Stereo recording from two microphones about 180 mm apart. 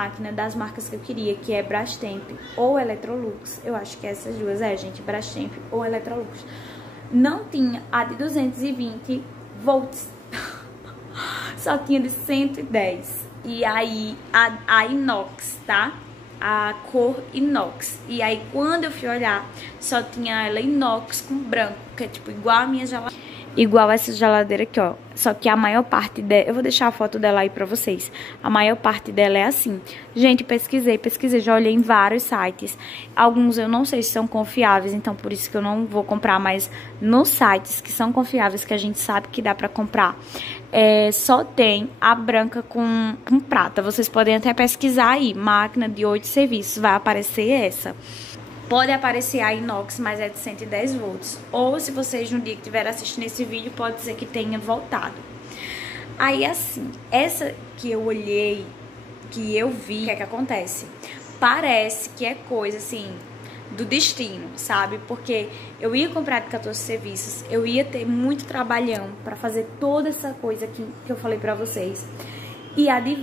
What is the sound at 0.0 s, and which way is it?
A woman's voice, 5° right (ahead or behind).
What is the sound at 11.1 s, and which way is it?
A woman's voice, centre (ahead or behind).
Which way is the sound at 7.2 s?
10° right (ahead or behind).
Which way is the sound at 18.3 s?
10° right (ahead or behind).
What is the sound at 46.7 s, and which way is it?
A woman's voice, 5° right (ahead or behind).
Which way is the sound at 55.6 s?
10° right (ahead or behind).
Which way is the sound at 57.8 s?
5° right (ahead or behind).